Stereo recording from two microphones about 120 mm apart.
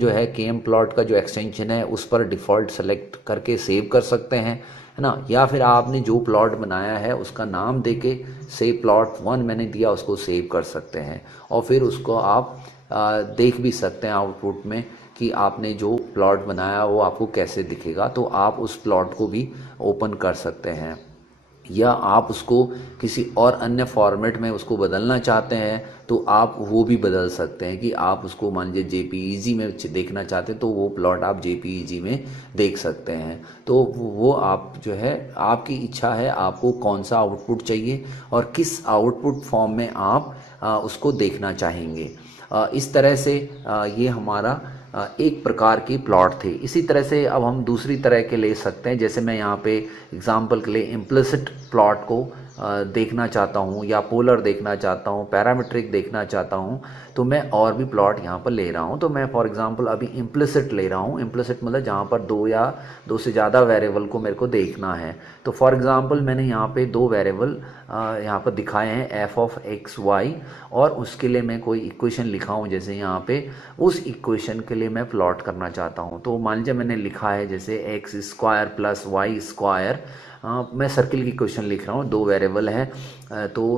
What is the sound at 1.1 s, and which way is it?
Speech, 30° left (ahead or behind).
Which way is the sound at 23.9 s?
30° left (ahead or behind).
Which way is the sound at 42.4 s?
25° left (ahead or behind).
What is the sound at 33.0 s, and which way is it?
Speech, 40° left (ahead or behind).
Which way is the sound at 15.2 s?
25° left (ahead or behind).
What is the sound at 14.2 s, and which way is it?
Speech, 40° left (ahead or behind).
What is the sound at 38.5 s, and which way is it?
Speech, 25° left (ahead or behind).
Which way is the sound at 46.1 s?
Centre (ahead or behind).